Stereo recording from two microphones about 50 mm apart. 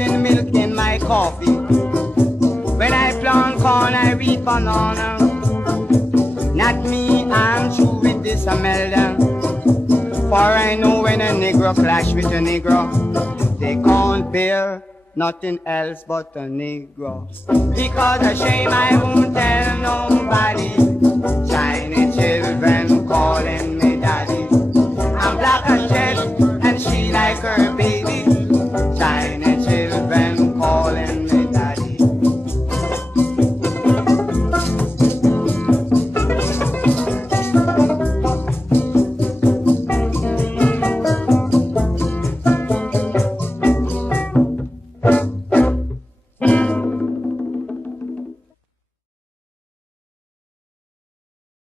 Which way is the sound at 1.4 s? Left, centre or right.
Left.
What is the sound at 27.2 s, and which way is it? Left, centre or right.
Music, left.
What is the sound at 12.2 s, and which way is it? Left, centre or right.
Music, left.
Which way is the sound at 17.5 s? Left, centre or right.
Left.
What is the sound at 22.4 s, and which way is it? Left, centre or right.
Music, left.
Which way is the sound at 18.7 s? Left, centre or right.
Left.